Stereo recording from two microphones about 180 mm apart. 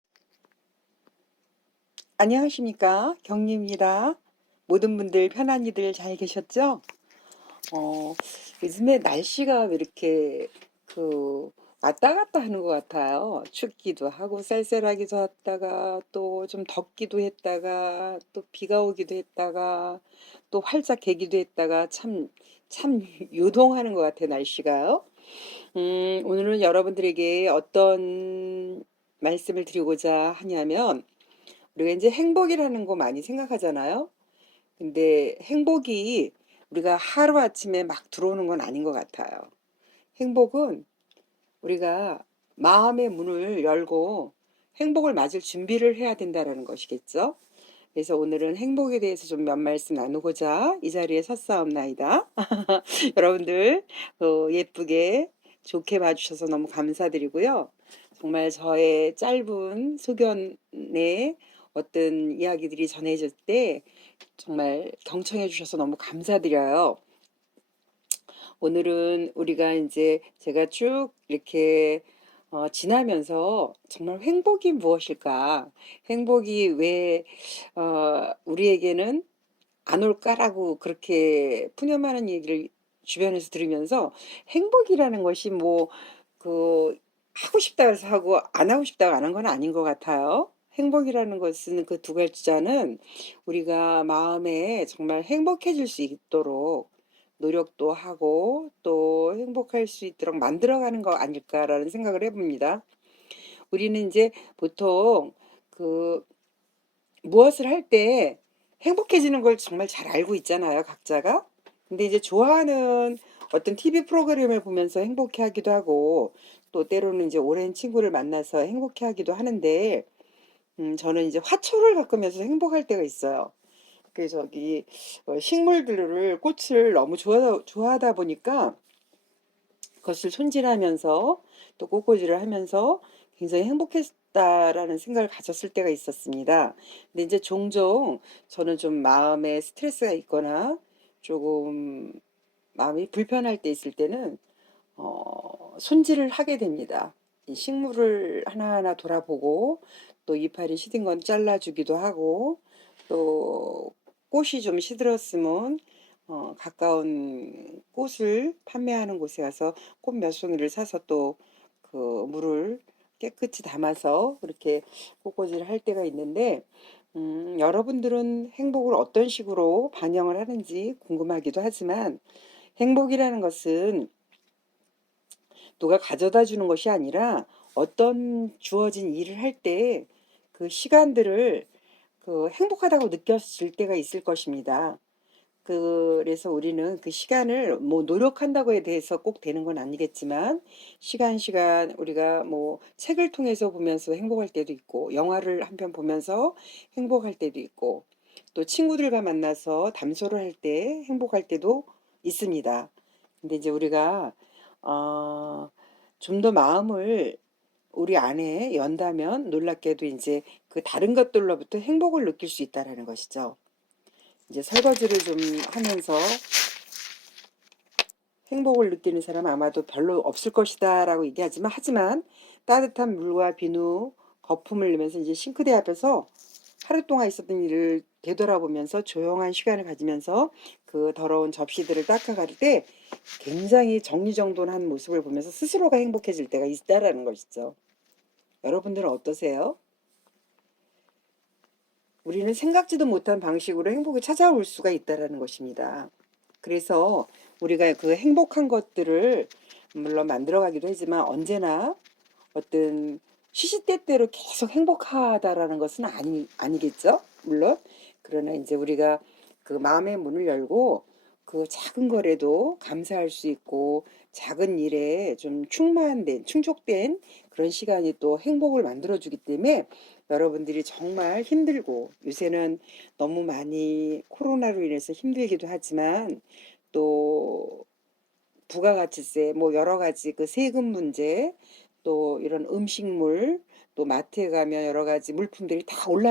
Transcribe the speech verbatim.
안녕하십니까, 경리입니다. 모든 분들 편안히들 잘 계셨죠? 어, 요즘에 날씨가 왜 이렇게 그 왔다 갔다 하는 것 같아요. 춥기도 하고 쌀쌀하기도 했다가 또 좀 덥기도 했다가 또 비가 오기도 했다가 또 활짝 개기도 했다가 참, 참 요동하는 것 같아요, 날씨가요. 음, 오늘은 여러분들에게 어떤 말씀을 드리고자 하냐면, 우리가 이제 행복이라는 거 많이 생각하잖아요. 근데 행복이 우리가 하루아침에 막 들어오는 건 아닌 것 같아요. 행복은 우리가 마음의 문을 열고 행복을 맞을 준비를 해야 된다는 것이겠죠. 그래서 오늘은 행복에 대해서 좀 몇 말씀 나누고자 이 자리에 섰사옵나이다. 여러분들 어, 예쁘게 좋게 봐주셔서 너무 감사드리고요. 정말 저의 짧은 소견에 어떤 이야기들이 전해질 때 정말 경청해 주셔서 너무 감사드려요. 오늘은 우리가 이제 제가 쭉 이렇게 어, 지나면서 정말 행복이 무엇일까? 행복이 왜 어, 우리에게는 안 올까라고 그렇게 푸념하는 얘기를 주변에서 들으면서 행복이라는 것이 뭐 그 하고 싶다 해서 하고 안 하고 싶다고 안 한 건 아닌 것 같아요. 행복이라는 것은 그 두 글자는 우리가 마음에 정말 행복해질 수 있도록 노력도 하고 또 행복할 수 있도록 만들어가는 거 아닐까라는 생각을 해봅니다. 우리는 이제 보통 그 무엇을 할 때 행복해지는 걸 정말 잘 알고 있잖아요, 각자가. 근데 이제 좋아하는 어떤 티비 프로그램을 보면서 행복해 하기도 하고 또 때로는 이제 오랜 친구를 만나서 행복해 하기도 하는데 음, 저는 이제 화초를 가꾸면서 행복할 때가 있어요. 그래서 저기 어, 식물들을 꽃을 너무 좋아, 좋아하다 보니까 그것을 손질하면서 또 꽃꽂이를 하면서 굉장히 행복했다라는 생각을 가졌을 때가 있었습니다. 근데 이제 종종 저는 좀 마음에 스트레스가 있거나 조금 마음이 불편할 때 있을 때는 어, 손질을 하게 됩니다. 이 식물을 하나하나 돌아보고 또 이파리 시든 건 잘라주기도 하고 또 꽃이 좀 시들었으면 어, 가까운 꽃을 판매하는 곳에 가서 꽃 몇 송이를 사서 또 그 물을 깨끗이 담아서 그렇게 꽃꽂이를 할 때가 있는데 음, 여러분들은 행복을 어떤 식으로 반영을 하는지 궁금하기도 하지만 행복이라는 것은 누가 가져다 주는 것이 아니라 어떤 주어진 일을 할 때 그 시간들을 그 행복하다고 느꼈을 때가 있을 것입니다. 그래서 우리는 그 시간을 뭐 노력한다고에 대해서 꼭 되는 건 아니겠지만 시간 시간 우리가 뭐 책을 통해서 보면서 행복할 때도 있고 영화를 한 편 보면서 행복할 때도 있고 또 친구들과 만나서 담소를 할 때 행복할 때도 있습니다. 근데 이제 우리가 어, 좀 더 마음을 우리 안에 연다면 놀랍게도 이제 그 다른 것들로부터 행복을 느낄 수 있다라는 것이죠. 이제 설거지를 좀 하면서 행복을 느끼는 사람 아마도 별로 없을 것이다 라고 얘기하지만 하지만 따뜻한 물과 비누 거품을 내면서 이제 싱크대 앞에서 하루 동안 있었던 일을 되돌아보면서 조용한 시간을 가지면서 그 더러운 접시들을 닦아갈 때 굉장히 정리정돈한 모습을 보면서 스스로가 행복해질 때가 있다라는 것이죠. 여러분들은 어떠세요? 우리는 생각지도 못한 방식으로 행복이 찾아올 수가 있다라는 것입니다. 그래서 우리가 그 행복한 것들을 물론 만들어가기도 하지만 언제나 어떤 시시때때로 계속 행복하다라는 것은 아니, 아니겠죠? 물론. 그러나 이제 우리가 그 마음의 문을 열고 그 작은 거라도 감사할 수 있고 작은 일에 좀 충만된, 충족된 그런 시간이 또 행복을 만들어주기 때문에 여러분들이 정말 힘들고 요새는 너무 많이 코로나로 인해서 힘들기도 하지만 또 부가가치세 뭐 여러 가지 그 세금 문제 또 이런 음식물 또 마트에 가면 여러 가지 물품들이 다 올라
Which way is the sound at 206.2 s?
30° right (ahead or behind).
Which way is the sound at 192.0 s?
45° right (ahead or behind).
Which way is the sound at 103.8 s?
55° right (ahead or behind).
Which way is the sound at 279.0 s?
60° right (ahead or behind).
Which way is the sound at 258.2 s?
35° right (ahead or behind).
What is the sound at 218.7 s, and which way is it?
Speech, 30° right (ahead or behind).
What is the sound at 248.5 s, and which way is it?
Speech, 35° right (ahead or behind).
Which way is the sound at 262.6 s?
60° right (ahead or behind).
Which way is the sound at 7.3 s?
40° right (ahead or behind).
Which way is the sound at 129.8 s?
30° right (ahead or behind).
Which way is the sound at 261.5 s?
35° right (ahead or behind).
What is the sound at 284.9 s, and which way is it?
Speech, 35° right (ahead or behind).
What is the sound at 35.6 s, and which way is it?
Speech, 35° right (ahead or behind).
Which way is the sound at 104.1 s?
35° right (ahead or behind).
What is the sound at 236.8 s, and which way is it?
Speech, 35° right (ahead or behind).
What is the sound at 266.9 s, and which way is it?
Speech, 60° right (ahead or behind).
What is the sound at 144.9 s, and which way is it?
Speech, 40° right (ahead or behind).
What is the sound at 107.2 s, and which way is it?
Speech, 35° right (ahead or behind).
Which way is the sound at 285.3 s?
55° right (ahead or behind).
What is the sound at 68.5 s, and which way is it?
A woman's voice, 35° right (ahead or behind).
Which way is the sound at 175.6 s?
30° right (ahead or behind).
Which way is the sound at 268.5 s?
50° right (ahead or behind).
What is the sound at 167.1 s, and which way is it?
Speech, 30° right (ahead or behind).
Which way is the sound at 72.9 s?
35° right (ahead or behind).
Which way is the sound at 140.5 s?
60° right (ahead or behind).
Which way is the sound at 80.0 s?
30° right (ahead or behind).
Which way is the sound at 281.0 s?
60° right (ahead or behind).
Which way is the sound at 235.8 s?
45° right (ahead or behind).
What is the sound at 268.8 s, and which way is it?
Speech, 30° right (ahead or behind).